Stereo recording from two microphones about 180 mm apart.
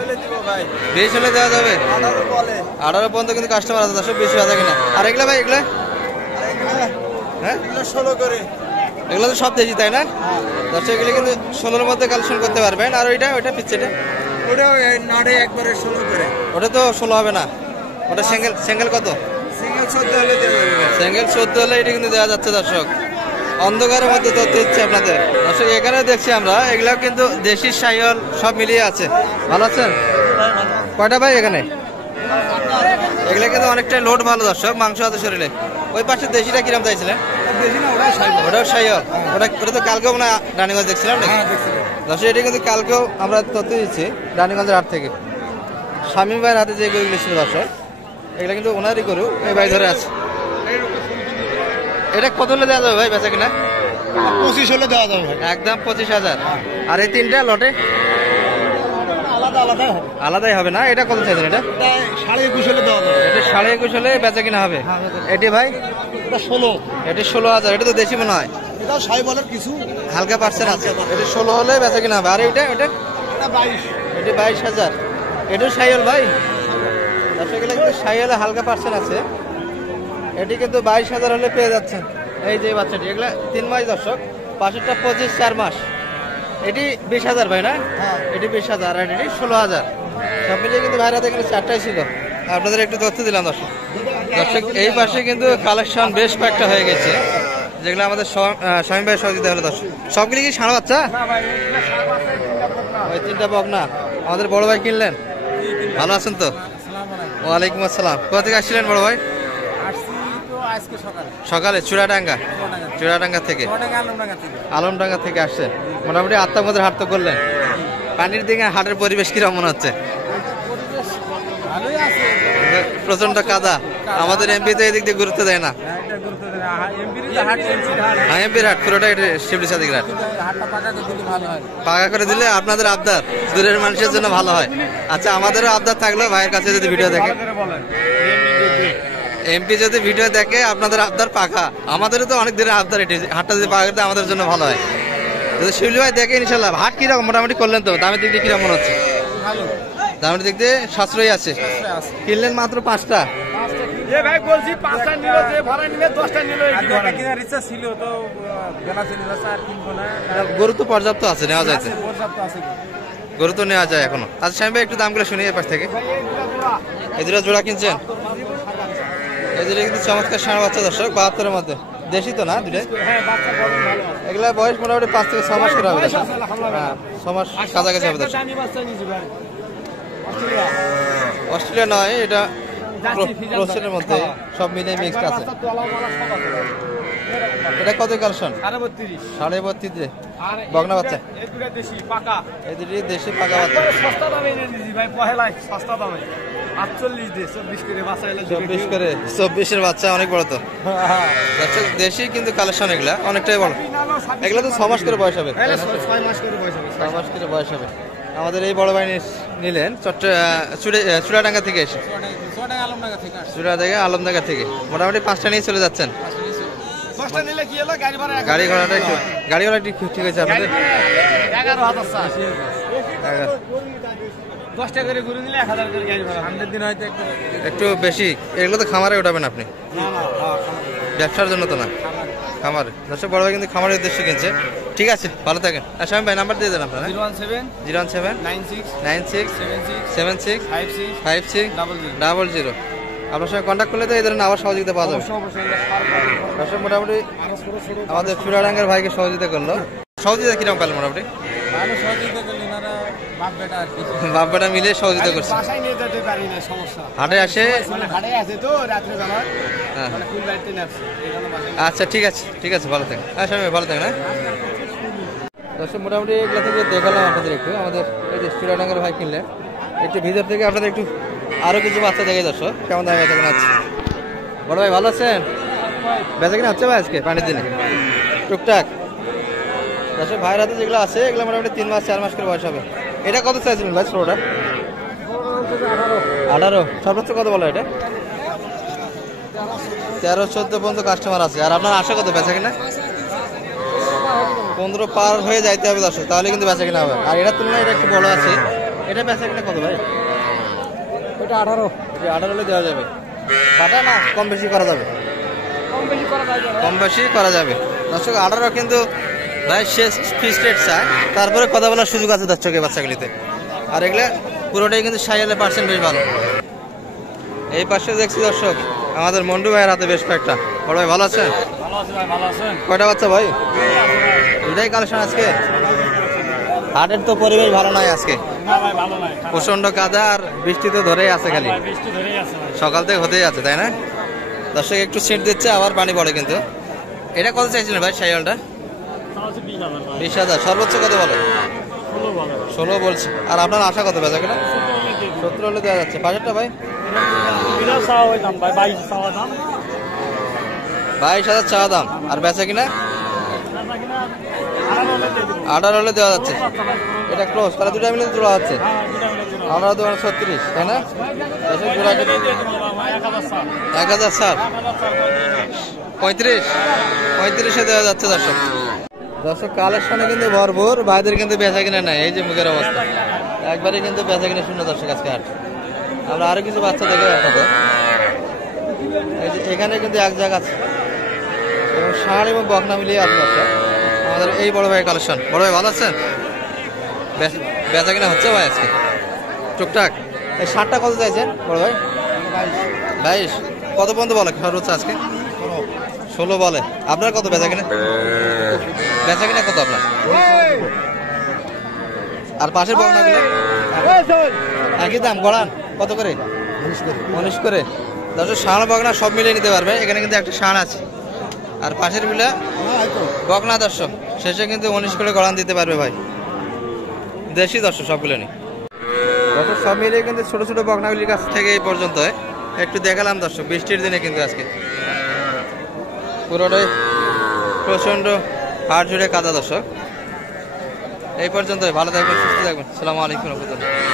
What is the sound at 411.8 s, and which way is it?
A man's voice, centre (ahead or behind).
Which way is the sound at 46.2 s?
5° right (ahead or behind).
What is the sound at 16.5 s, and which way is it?
Speech, 5° right (ahead or behind).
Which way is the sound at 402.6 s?
5° left (ahead or behind).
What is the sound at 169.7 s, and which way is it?
A man's voice, 5° right (ahead or behind).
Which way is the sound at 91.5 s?
Centre (ahead or behind).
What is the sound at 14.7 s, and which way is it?
Speech, 60° right (ahead or behind).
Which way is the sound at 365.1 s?
40° left (ahead or behind).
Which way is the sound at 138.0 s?
55° right (ahead or behind).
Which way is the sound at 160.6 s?
Centre (ahead or behind).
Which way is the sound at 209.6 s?
10° right (ahead or behind).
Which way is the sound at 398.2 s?
15° right (ahead or behind).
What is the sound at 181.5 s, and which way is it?
A man's voice, 5° right (ahead or behind).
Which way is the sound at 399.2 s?
Centre (ahead or behind).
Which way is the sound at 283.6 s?
15° right (ahead or behind).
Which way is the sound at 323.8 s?
60° left (ahead or behind).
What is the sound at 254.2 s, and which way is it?
A man's voice, centre (ahead or behind).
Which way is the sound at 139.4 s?
Centre (ahead or behind).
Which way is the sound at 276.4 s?
15° right (ahead or behind).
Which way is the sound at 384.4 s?
Centre (ahead or behind).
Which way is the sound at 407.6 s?
Centre (ahead or behind).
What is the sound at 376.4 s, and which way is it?
A man's voice, centre (ahead or behind).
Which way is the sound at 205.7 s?
55° left (ahead or behind).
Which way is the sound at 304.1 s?
15° left (ahead or behind).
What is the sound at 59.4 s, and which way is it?
Chatter, 45° right (ahead or behind).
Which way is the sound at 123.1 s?
Centre (ahead or behind).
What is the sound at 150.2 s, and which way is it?
Speech, centre (ahead or behind).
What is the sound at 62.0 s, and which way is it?
Speech, 65° right (ahead or behind).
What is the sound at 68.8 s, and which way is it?
A man's voice, 40° right (ahead or behind).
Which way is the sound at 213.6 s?
5° right (ahead or behind).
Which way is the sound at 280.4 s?
Centre (ahead or behind).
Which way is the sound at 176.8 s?
5° right (ahead or behind).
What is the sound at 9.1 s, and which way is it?
A man's voice, 5° right (ahead or behind).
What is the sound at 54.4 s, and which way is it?
Speech, 70° right (ahead or behind).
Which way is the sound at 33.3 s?
5° right (ahead or behind).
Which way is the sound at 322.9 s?
Centre (ahead or behind).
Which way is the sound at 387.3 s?
Centre (ahead or behind).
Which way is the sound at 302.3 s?
10° right (ahead or behind).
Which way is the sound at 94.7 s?
Centre (ahead or behind).